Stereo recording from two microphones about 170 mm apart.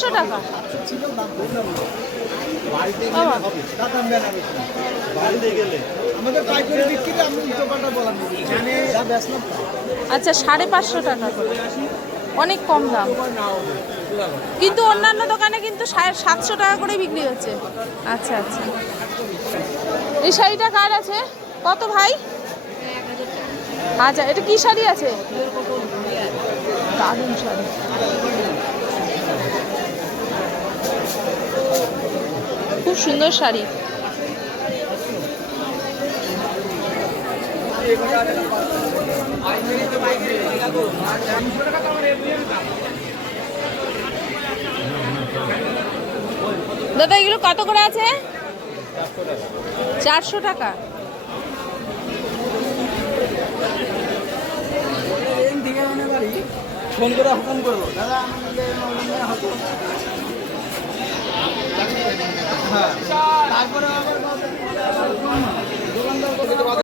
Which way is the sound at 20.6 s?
15° right (ahead or behind).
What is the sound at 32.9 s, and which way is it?
A woman's voice, 5° right (ahead or behind).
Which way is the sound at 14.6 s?
Centre (ahead or behind).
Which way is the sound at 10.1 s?
10° right (ahead or behind).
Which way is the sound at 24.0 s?
10° right (ahead or behind).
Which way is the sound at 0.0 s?
5° right (ahead or behind).